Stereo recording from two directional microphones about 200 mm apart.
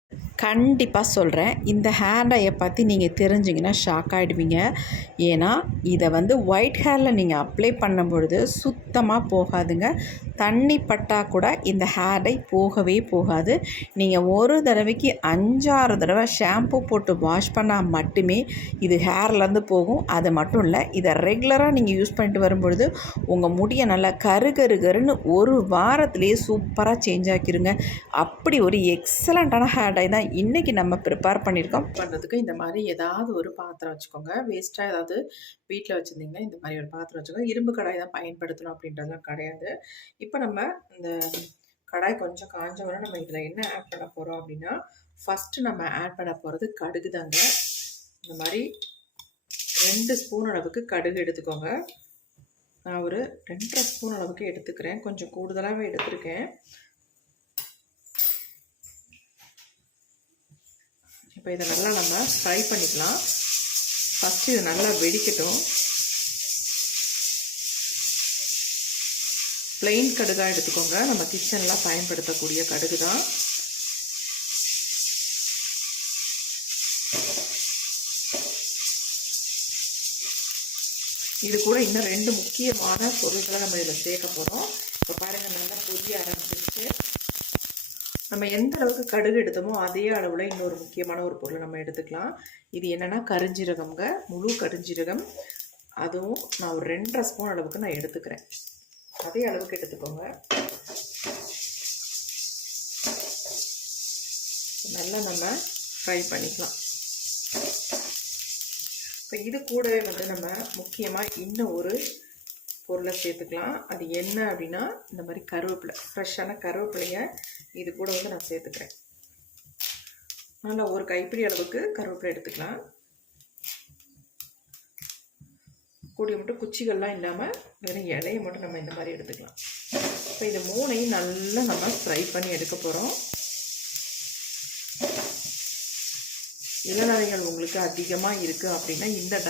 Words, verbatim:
கண்டிப்பாக சொல்கிறேன். இந்த ஹேர் டையை பற்றி நீங்கள் தெரிஞ்சிங்கன்னா ஷாக் ஆகிடுவீங்க. ஏன்னா இதை வந்து ஒயிட் ஹேரில் நீங்கள் அப்ளை பண்ணும் பொழுது சுத்தமாக போகாதுங்க. தண்ணி பட்டால் கூட இந்த ஹேர் டை போகவே போகாது. நீங்கள் ஒரு தடவைக்கு அஞ்சாறு தடவை ஷாம்பு போட்டு வாஷ் பண்ணால் மட்டுமே இது ஹேர்லேருந்து போகும். அது மட்டும் இல்லை, இதை ரெகுலராக நீங்கள் யூஸ் பண்ணிட்டு வரும்பொழுது உங்கள் முடியை நல்லா கரு கரு கருன்னு ஒரு வாரத்துலேயே சூப்பராக சேஞ்ச் ஆக்கிடுங்க. அப்படி ஒரு எக்ஸலண்ட்டான ஹேர் டை தான் இன்றைக்கி நம்ம ப்ரிப்பேர் பண்ணியிருக்கோம். பண்ணுறதுக்கு இந்த மாதிரி ஏதாவது ஒரு பாத்திரம் வச்சுக்கோங்க. வேஸ்ட்டாக ஏதாவது வீட்டில் வச்சுருந்தீங்கன்னா இந்த மாதிரி ஒரு பாத்திரம் வச்சுக்கோங்க. இரும்பு கடாய் தான் பயன்படுத்தணும் அப்படின்றதுலாம் கிடையாது. இப்போ நம்ம இந்த கடாய் கொஞ்சம் காஞ்சவரை நம்ம இதில் என்ன ஆட் பண்ண போகிறோம் அப்படின்னா, ஃபஸ்ட்டு நம்ம ஆட் பண்ண போகிறது கடுகு தாங்க. இந்த மாதிரி ரெண்டு ஸ்பூன் அளவுக்கு கடுகு எடுத்துக்கோங்க. நான் ஒரு ரெண்டரை ஸ்பூன் அளவுக்கு எடுத்துக்கிறேன். கொஞ்சம் கூடுதலாகவே எடுத்துருக்கேன். இப்போ இதை நல்லா நம்ம ஃப்ரை பண்ணிக்கலாம். ஃபஸ்ட்டு இது நல்லா வெடிக்கட்டும். பிளெயின் கடுகாக எடுத்துக்கோங்க. நம்ம கிச்சனில் பயன்படுத்தக்கூடிய கடுகு தான். இது கூட இன்னும் ரெண்டு முக்கியமான பொருட்களை நம்ம இதில் சேர்க்க போகிறோம். இப்போ பாருங்கள், நல்லா பொரிய ஆரம்பிச்சிருச்சு. நம்ம எந்த அளவுக்கு கடுகு எடுத்தோமோ அதே அளவில் இன்னொரு முக்கியமான ஒரு பொருளை நம்ம எடுத்துக்கலாம். இது என்னென்னா கருஞ்சீரகம்ங்க, முழு கருஞ்சீரகம். அதுவும் நான் ஒரு ரெண்டரை ஸ்பூன் அளவுக்கு நான் எடுத்துக்கிறேன். அதே அளவுக்கு எடுத்துக்கோங்க. நல்லா நம்ம ஃப்ரை பண்ணிக்கலாம். இப்போ இது கூடவே வந்து நம்ம முக்கியமாக இன்னும் ஒரு பொருளை சேர்த்துக்கலாம். அது என்ன அப்படின்னா, இந்த மாதிரி கருவேப்பிலை, ஃப்ரெஷ்ஷான கருவேப்பிலையை இது கூட வந்து நான் சேர்த்துக்கிறேன். நல்லா ஒரு கைப்பிடி அளவுக்கு கருவேப்பிலை எடுத்துக்கலாம். கூடிய மட்டும் குச்சிகள்லாம் இல்லாமல் வெறும் இலையை மட்டும் நம்ம இந்த மாதிரி எடுத்துக்கலாம். இப்போ இது மூணையும் நல்லா நம்ம ஃப்ரை பண்ணி எடுக்க போகிறோம். இளநரைகள் உங்களுக்கு அதிகமாக இருக்குது அப்படின்னா இந்த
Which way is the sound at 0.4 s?
25° left (ahead or behind).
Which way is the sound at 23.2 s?
15° left (ahead or behind).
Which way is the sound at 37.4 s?
55° left (ahead or behind).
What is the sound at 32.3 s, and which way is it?
Speech, 55° left (ahead or behind).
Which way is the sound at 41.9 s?
55° left (ahead or behind).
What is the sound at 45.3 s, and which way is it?
Speech, 50° left (ahead or behind).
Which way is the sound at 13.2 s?
10° left (ahead or behind).